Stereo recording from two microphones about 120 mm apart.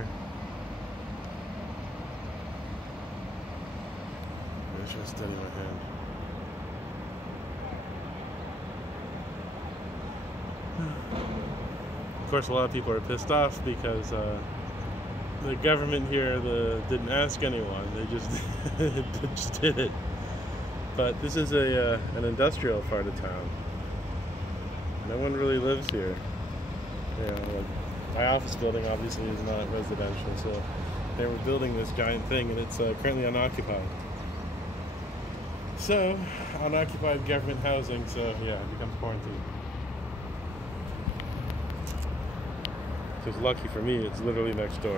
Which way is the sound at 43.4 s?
15° left (ahead or behind).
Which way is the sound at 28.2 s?
35° left (ahead or behind).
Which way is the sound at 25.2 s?
25° left (ahead or behind).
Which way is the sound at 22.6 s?
25° left (ahead or behind).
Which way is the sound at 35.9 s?
90° left.